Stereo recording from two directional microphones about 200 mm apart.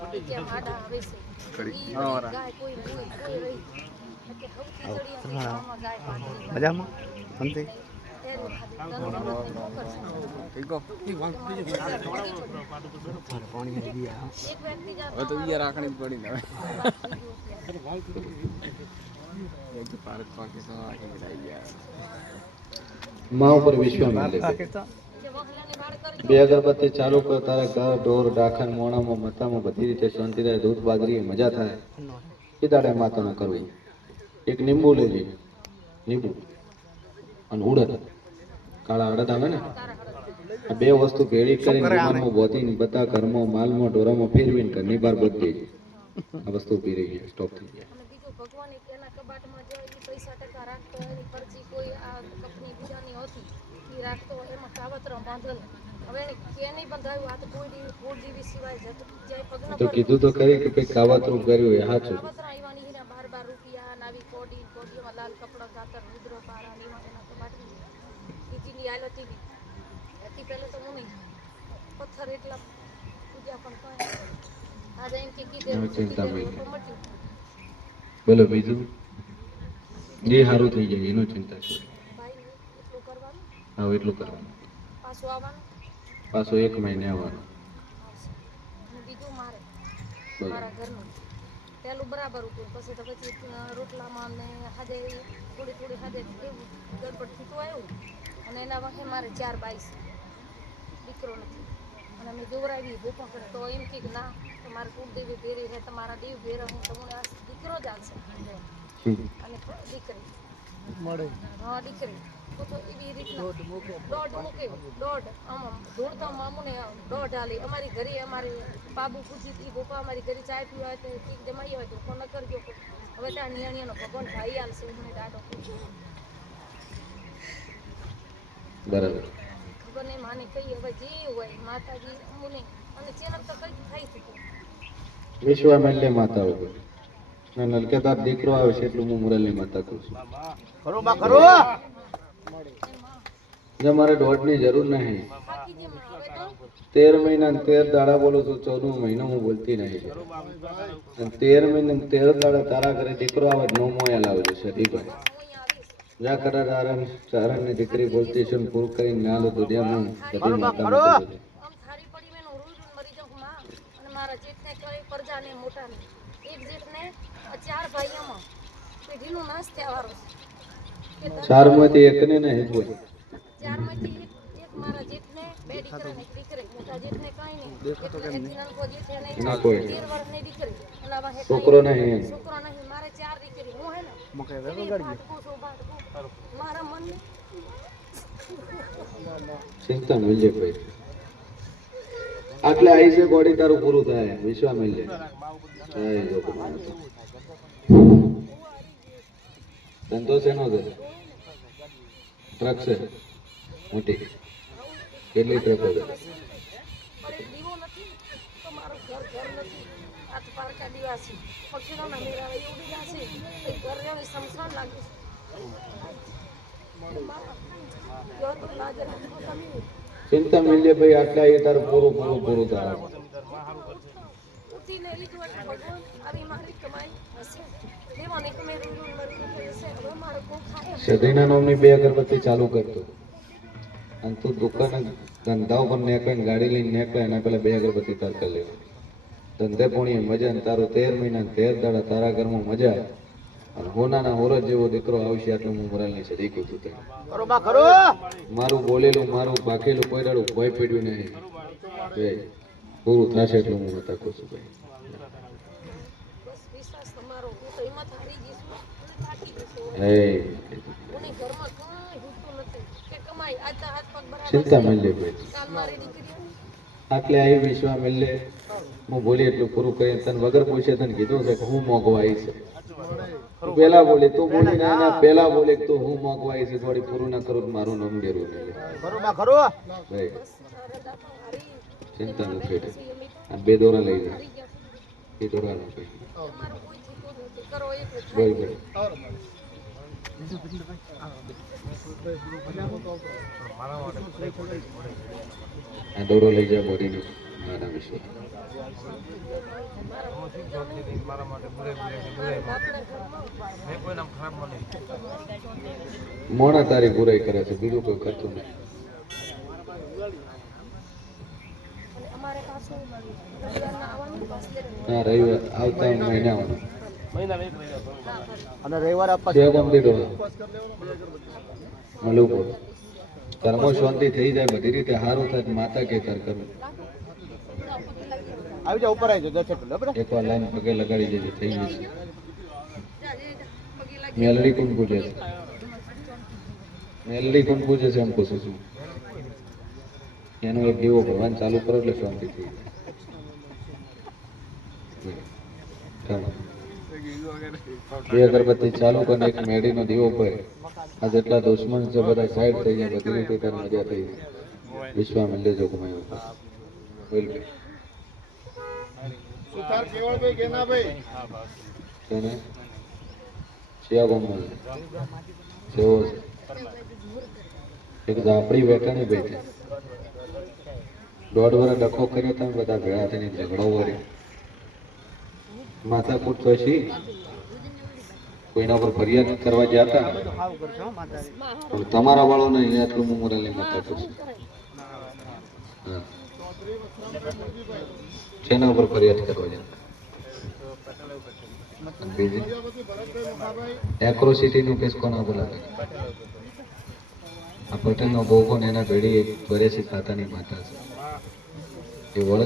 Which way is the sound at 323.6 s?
45° right (ahead or behind).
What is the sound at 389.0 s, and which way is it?
A man's voice, 30° left (ahead or behind).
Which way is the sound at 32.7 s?
25° right (ahead or behind).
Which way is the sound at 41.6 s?
5° right (ahead or behind).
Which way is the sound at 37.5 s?
35° right (ahead or behind).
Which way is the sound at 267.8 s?
25° right (ahead or behind).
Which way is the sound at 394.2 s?
20° left (ahead or behind).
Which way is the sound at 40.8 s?
35° right (ahead or behind).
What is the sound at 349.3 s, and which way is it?
Speech, centre (ahead or behind).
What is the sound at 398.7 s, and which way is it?
A man's voice, 20° left (ahead or behind).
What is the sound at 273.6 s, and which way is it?
A man's voice, 15° right (ahead or behind).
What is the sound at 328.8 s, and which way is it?
Speech, 20° right (ahead or behind).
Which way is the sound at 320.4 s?
55° right (ahead or behind).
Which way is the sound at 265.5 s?
15° right (ahead or behind).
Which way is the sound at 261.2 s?
20° right (ahead or behind).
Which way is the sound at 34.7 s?
30° right (ahead or behind).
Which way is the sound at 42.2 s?
35° right (ahead or behind).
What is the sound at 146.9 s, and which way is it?
A man's voice, 30° right (ahead or behind).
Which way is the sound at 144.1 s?
40° right (ahead or behind).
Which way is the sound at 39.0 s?
35° right (ahead or behind).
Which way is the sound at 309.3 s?
25° right (ahead or behind).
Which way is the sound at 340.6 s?
35° right (ahead or behind).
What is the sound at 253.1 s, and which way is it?
A man's voice, 35° right (ahead or behind).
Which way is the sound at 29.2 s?
15° right (ahead or behind).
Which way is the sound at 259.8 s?
55° right (ahead or behind).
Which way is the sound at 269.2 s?
30° right (ahead or behind).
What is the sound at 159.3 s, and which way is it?
A man's voice, 20° right (ahead or behind).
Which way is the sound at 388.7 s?
20° left (ahead or behind).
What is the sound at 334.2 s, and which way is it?
Speech, 40° right (ahead or behind).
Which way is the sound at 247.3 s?
15° right (ahead or behind).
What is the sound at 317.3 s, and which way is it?
Speech, 15° right (ahead or behind).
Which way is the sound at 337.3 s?
35° right (ahead or behind).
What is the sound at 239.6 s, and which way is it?
A man's voice, 20° right (ahead or behind).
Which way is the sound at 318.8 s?
15° right (ahead or behind).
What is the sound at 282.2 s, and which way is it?
A man's voice, 15° right (ahead or behind).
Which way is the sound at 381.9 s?
25° left (ahead or behind).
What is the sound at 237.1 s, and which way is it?
A man's voice, 30° right (ahead or behind).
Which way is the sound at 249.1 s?
20° right (ahead or behind).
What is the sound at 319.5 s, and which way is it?
A man's voice, 35° right (ahead or behind).